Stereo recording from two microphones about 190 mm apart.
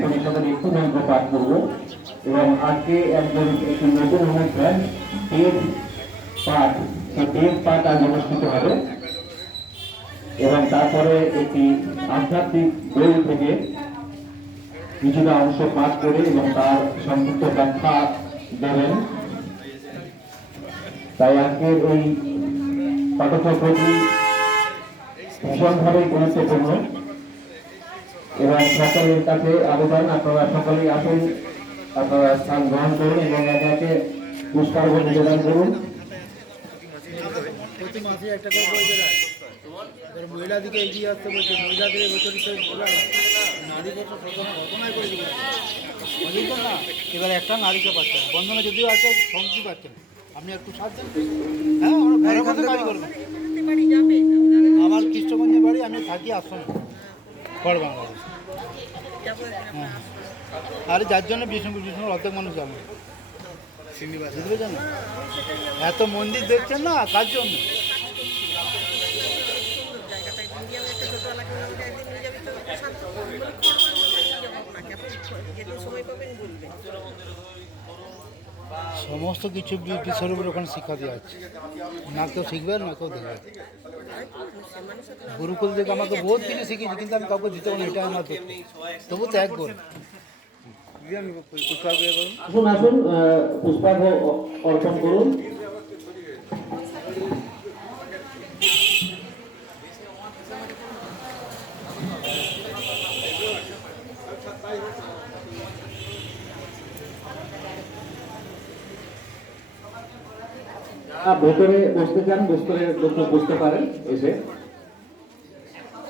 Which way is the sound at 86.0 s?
70° left (ahead or behind).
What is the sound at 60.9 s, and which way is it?
Speech, 45° left (ahead or behind).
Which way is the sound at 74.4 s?
70° left (ahead or behind).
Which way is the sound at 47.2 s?
40° left (ahead or behind).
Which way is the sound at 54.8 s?
35° left (ahead or behind).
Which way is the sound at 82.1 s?
50° left (ahead or behind).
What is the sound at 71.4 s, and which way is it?
Music, 70° left (ahead or behind).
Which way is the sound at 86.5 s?
55° left (ahead or behind).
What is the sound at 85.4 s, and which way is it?
Speech, 55° left (ahead or behind).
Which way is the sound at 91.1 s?
60° left (ahead or behind).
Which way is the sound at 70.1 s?
70° left (ahead or behind).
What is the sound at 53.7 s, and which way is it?
Speech, 70° left (ahead or behind).